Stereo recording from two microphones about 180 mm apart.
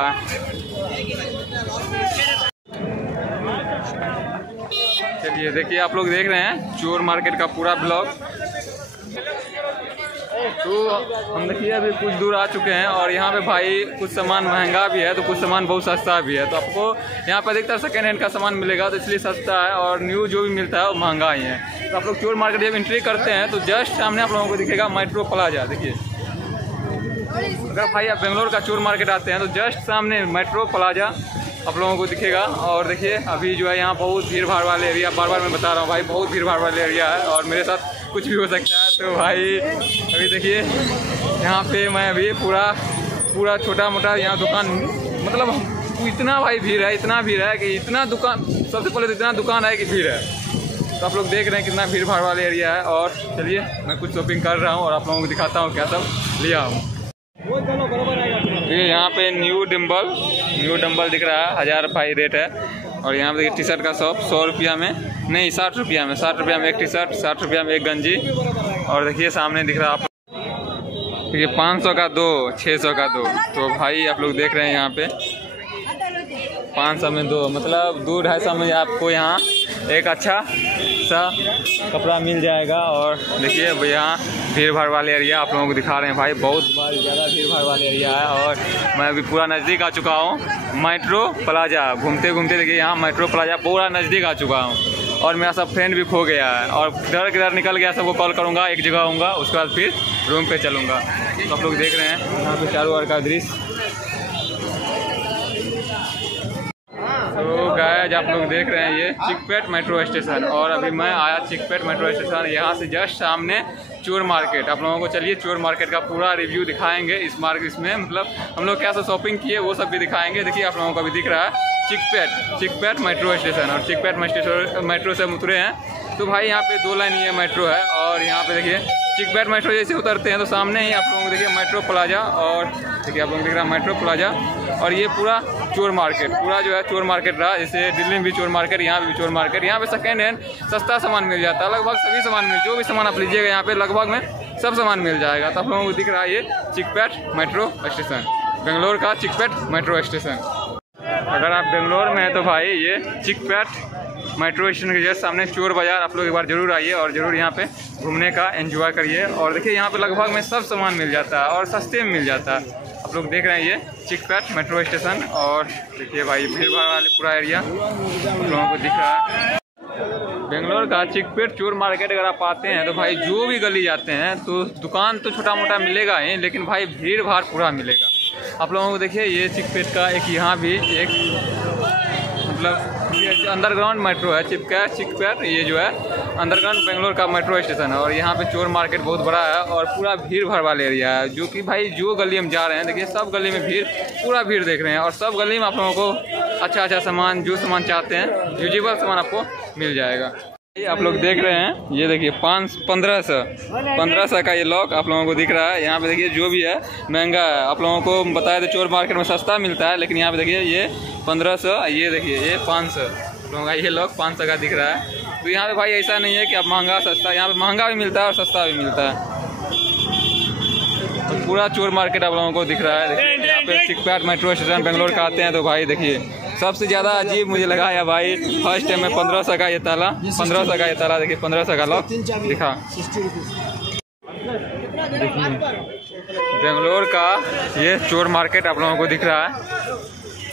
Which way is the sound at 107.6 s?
Centre (ahead or behind).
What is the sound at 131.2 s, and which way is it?
Speech, centre (ahead or behind).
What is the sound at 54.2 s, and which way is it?
Speech, centre (ahead or behind).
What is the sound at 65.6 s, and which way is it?
Speech, 5° right (ahead or behind).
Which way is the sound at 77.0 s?
25° left (ahead or behind).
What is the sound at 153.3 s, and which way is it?
A man's voice, 10° left (ahead or behind).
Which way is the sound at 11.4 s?
10° left (ahead or behind).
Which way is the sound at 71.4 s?
Centre (ahead or behind).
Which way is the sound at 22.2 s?
5° left (ahead or behind).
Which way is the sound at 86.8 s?
40° left (ahead or behind).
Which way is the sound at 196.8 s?
Centre (ahead or behind).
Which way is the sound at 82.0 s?
40° left (ahead or behind).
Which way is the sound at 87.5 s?
35° left (ahead or behind).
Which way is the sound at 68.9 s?
5° left (ahead or behind).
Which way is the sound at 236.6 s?
20° left (ahead or behind).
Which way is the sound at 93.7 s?
Centre (ahead or behind).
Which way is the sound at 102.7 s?
25° left (ahead or behind).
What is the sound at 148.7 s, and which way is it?
Speech, centre (ahead or behind).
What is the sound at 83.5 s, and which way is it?
Speech, centre (ahead or behind).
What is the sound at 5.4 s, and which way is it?
A man's voice, 5° left (ahead or behind).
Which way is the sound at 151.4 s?
5° left (ahead or behind).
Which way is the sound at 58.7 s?
Centre (ahead or behind).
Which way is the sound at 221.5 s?
Centre (ahead or behind).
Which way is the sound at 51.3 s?
5° right (ahead or behind).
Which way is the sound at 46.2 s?
Centre (ahead or behind).